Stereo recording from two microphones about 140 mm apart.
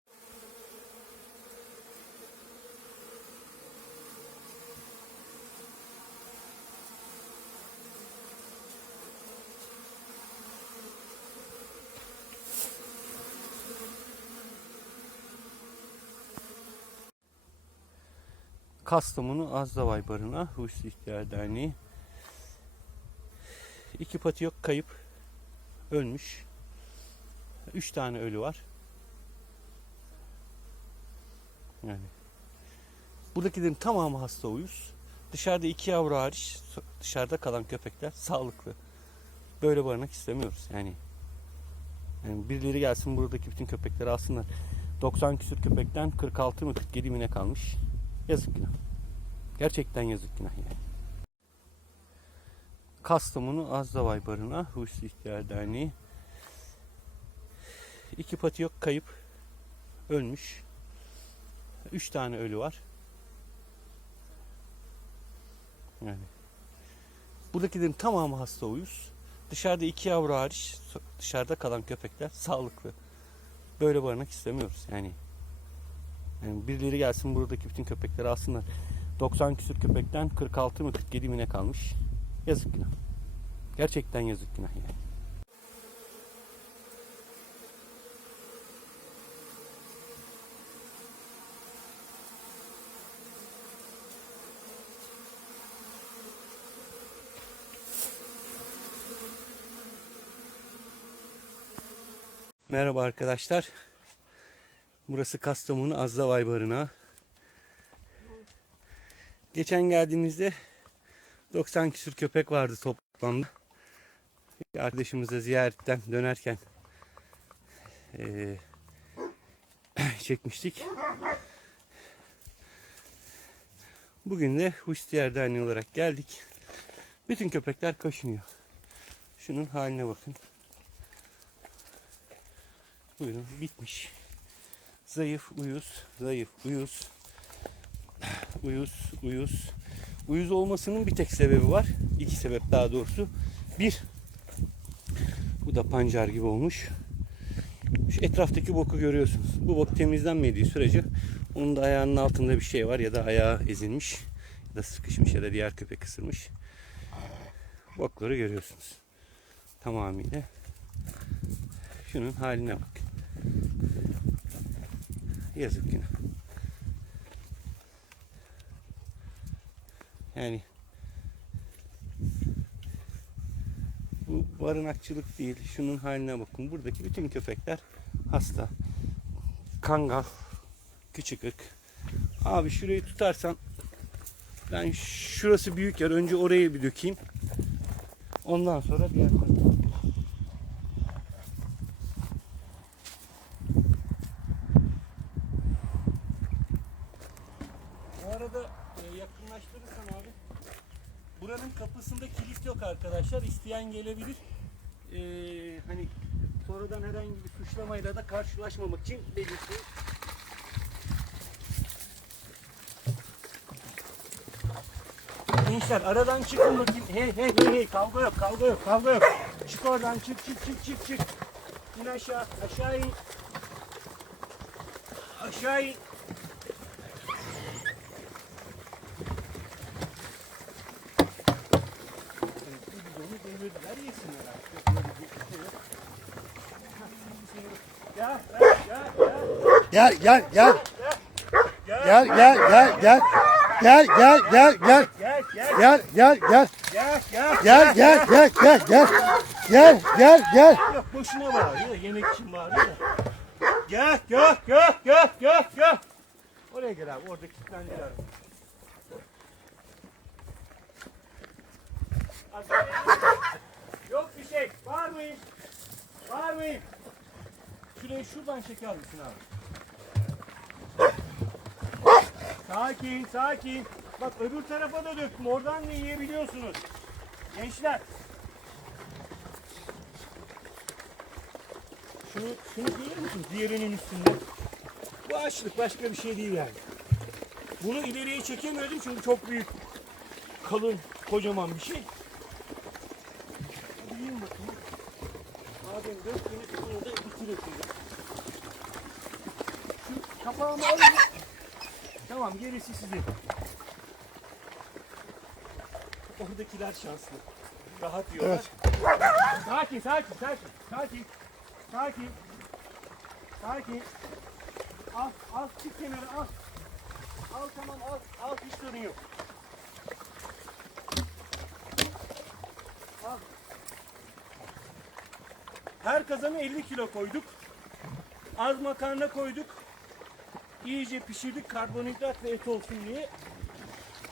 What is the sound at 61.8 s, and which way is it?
Speech, 10° left (ahead or behind).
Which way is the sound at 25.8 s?
5° left (ahead or behind).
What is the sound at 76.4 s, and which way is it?
Speech, 10° left (ahead or behind).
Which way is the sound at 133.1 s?
Centre (ahead or behind).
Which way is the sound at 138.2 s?
Centre (ahead or behind).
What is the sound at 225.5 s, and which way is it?
Speech, centre (ahead or behind).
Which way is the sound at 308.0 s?
Centre (ahead or behind).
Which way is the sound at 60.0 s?
5° left (ahead or behind).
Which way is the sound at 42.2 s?
10° left (ahead or behind).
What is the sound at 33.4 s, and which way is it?
Speech, centre (ahead or behind).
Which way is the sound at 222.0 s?
Centre (ahead or behind).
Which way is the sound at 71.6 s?
5° left (ahead or behind).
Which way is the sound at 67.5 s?
Centre (ahead or behind).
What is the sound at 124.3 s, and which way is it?
Speech, centre (ahead or behind).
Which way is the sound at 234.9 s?
Centre (ahead or behind).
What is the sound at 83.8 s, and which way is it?
Speech, 10° left (ahead or behind).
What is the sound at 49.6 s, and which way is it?
Speech, 10° left (ahead or behind).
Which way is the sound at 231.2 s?
Centre (ahead or behind).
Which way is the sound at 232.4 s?
Centre (ahead or behind).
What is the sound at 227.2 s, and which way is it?
Dog, centre (ahead or behind).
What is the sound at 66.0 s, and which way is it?
Speech, 10° left (ahead or behind).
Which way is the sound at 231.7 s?
Centre (ahead or behind).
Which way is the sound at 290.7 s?
Centre (ahead or behind).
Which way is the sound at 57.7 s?
Centre (ahead or behind).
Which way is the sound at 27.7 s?
10° left (ahead or behind).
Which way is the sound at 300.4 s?
Centre (ahead or behind).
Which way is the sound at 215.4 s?
Centre (ahead or behind).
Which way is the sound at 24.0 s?
5° left (ahead or behind).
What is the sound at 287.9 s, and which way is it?
Speech, centre (ahead or behind).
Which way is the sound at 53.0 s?
5° left (ahead or behind).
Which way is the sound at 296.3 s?
Centre (ahead or behind).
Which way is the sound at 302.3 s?
Centre (ahead or behind).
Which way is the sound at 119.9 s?
Centre (ahead or behind).